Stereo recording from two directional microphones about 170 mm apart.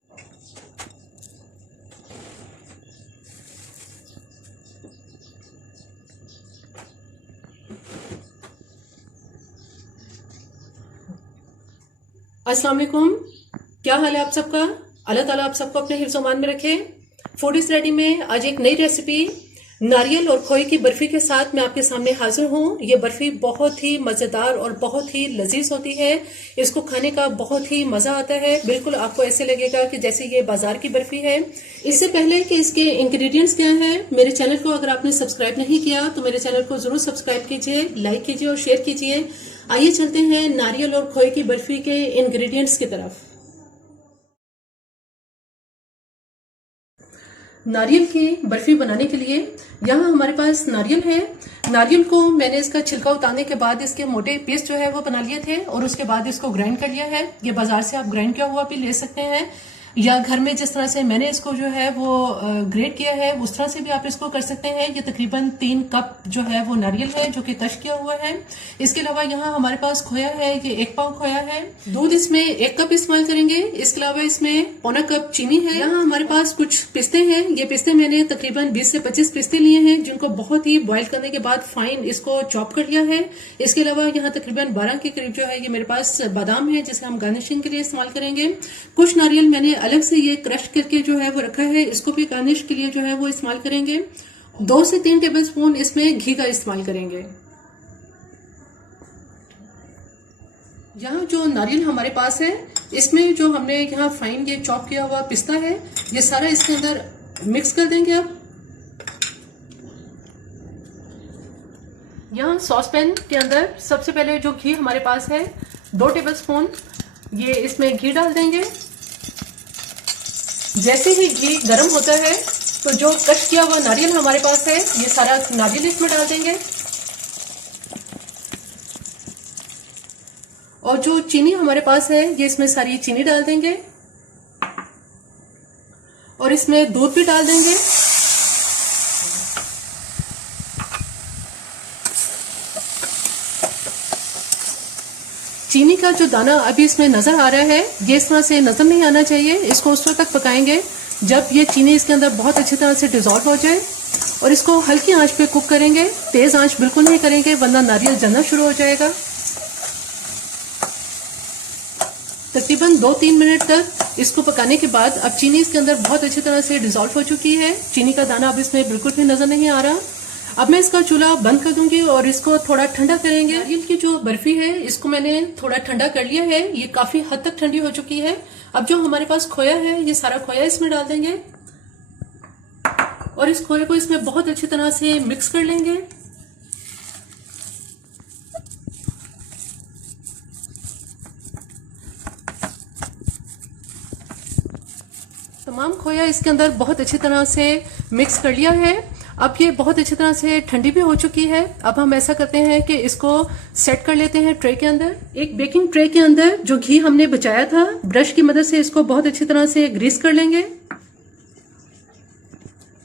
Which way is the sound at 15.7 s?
40° left (ahead or behind).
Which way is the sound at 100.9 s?
70° left (ahead or behind).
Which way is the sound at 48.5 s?
90° left.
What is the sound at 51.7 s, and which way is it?
A woman's voice, 70° left (ahead or behind).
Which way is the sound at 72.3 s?
55° left (ahead or behind).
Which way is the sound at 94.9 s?
55° left (ahead or behind).